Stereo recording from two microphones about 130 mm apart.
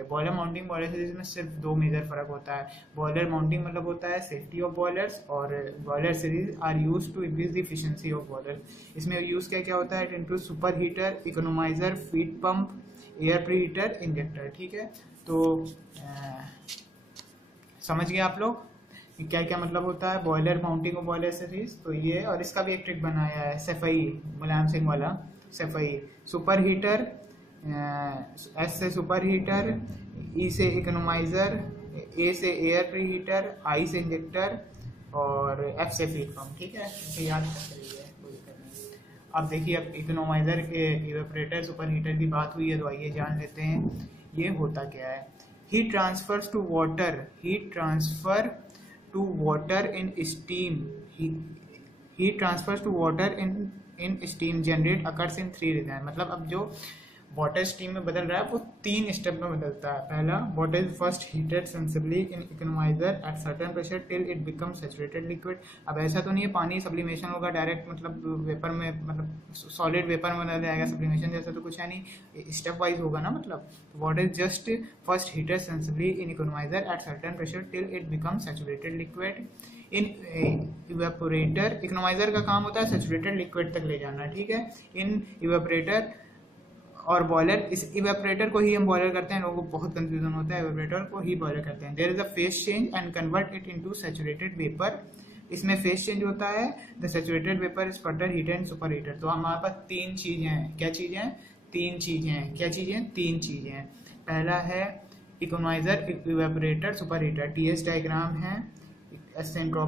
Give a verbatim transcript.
Boiler mounting boiler series में सिर्फ दो मेजर फर्क होता है। बॉयलर माउंटिंग मतलब होता है सेफ्टी ऑफ बॉयलर्स, और boiler series are use to increase the efficiency of boiler. इसमें यूज क्या क्या होता है, it include super heater, economiser, feed pump, air pre heater, injector. ठीक है, तो आ, समझ गए आप लोग क्या क्या मतलब होता है बॉयलर माउंटिंग और बॉयलर सीरीज। तो ये, और इसका भी एक ट्रिक बनाया है सफाई मुलायम सिंह वाला सफाई। सुपर हीटर, एस से सुपर हीटर, ई से इकोनोमाइजर, ए से एयर प्री हीटर, आई से इंजेक्टर और एफ से फीड पंप। ठीक है, इसे याद करिए, कोई दिक्कत नहीं। अब देखिए, अब इकोनोमाइजर के इवेपोरेटर सुपर हीटर की बात हुई है तो आइए जान लेते हैं ये होता क्या है। Heat transverse to water, heat transfer to water in steam, heat transfer to water in in steam generate occurs in three region. मतलब अब जो वाटर स्टीम में बदल रहा है वो तीन स्टेप में बदलता है। पहला, water is first heated sensibly in economiser at certain pressure till it become saturated liquid. अब ऐसा तो नहीं है पानी सब्लिमेशन होगा डायरेक्ट, मतलब वेपर में, मतलब सॉलिड वेपर में बदल जाएगा, सब्लिमेशन जैसा तो कुछ है नहीं, स्टेप वाइज होगा ना। मतलब water is just first heated sensibly in economiser at certain pressure till it become saturated liquid in evaporator. Economiser का काम होता है सैचुरेटेड लिक्विड तक ले जाना। ठीक है, इन इवेपोरेटर और बॉयलर, इस इवेपोरेटर को ही हम बॉयलर करते हैं, लोगों को बहुत कंफ्यूजन होता है, इवेपोरेटर को ही बॉयलर करते हैं। There is a phase change and convert it into saturated vapour. इसमें फेज चेंज होता है, the saturated vapour is further heated in super heater. तो हमारे पास तीन चीजें हैं, क्या चीजें हैं, तीन चीजें हैं, क्या चीजें, तीन चीजें हैं। पहला है economiser, evaporator, super heater, T S diagram है, एसेंट्रोपिक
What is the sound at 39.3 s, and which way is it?
A man's voice, 10° right (ahead or behind).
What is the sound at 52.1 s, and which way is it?
Speech, 20° right (ahead or behind).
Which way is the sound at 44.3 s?
15° right (ahead or behind).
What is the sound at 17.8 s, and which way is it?
A man's voice, 5° right (ahead or behind).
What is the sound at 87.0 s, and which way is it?
A man's voice, 10° right (ahead or behind).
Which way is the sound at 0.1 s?
10° right (ahead or behind).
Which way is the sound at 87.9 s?
15° right (ahead or behind).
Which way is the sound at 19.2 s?
25° right (ahead or behind).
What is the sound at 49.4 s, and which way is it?
Speech, 10° right (ahead or behind).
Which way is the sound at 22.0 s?
20° right (ahead or behind).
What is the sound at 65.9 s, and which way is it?
A man's voice, 15° right (ahead or behind).